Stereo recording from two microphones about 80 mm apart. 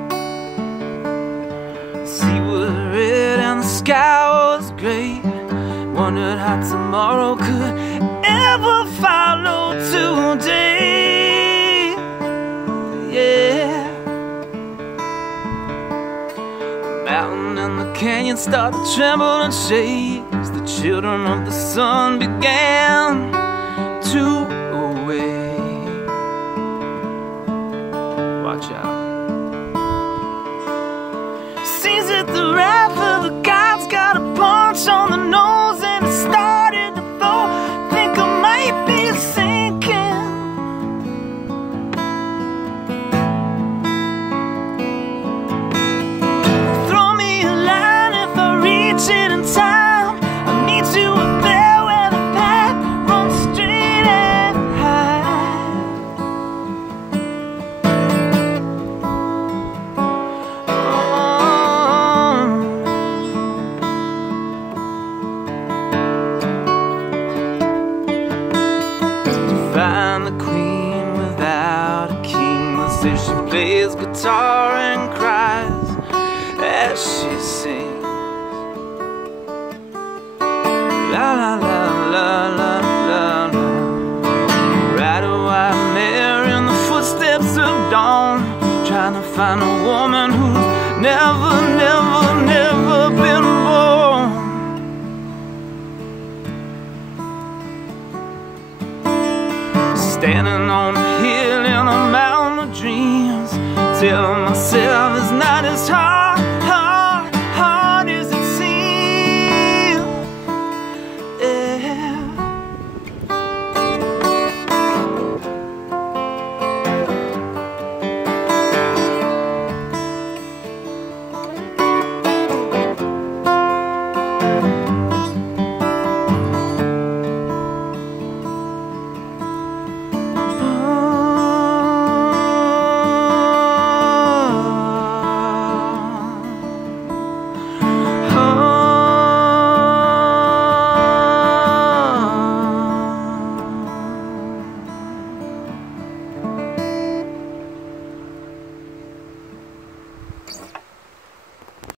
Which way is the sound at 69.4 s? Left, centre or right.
Centre.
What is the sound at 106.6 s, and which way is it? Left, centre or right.
Music, centre.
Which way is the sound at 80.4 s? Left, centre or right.
Centre.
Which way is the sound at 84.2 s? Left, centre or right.
Left.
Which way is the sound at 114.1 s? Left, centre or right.
Centre.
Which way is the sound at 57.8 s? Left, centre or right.
Centre.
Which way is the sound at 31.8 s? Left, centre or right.
Centre.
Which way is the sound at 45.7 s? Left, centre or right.
Left.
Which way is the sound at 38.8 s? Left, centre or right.
Centre.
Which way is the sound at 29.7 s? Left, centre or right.
Centre.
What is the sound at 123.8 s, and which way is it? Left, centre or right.
Music, centre.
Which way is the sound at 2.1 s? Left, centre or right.
Centre.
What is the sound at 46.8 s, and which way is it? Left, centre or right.
Music, centre.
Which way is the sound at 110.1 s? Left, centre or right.
Left.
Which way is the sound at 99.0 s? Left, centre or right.
Centre.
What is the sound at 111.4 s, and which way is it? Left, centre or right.
Music, centre.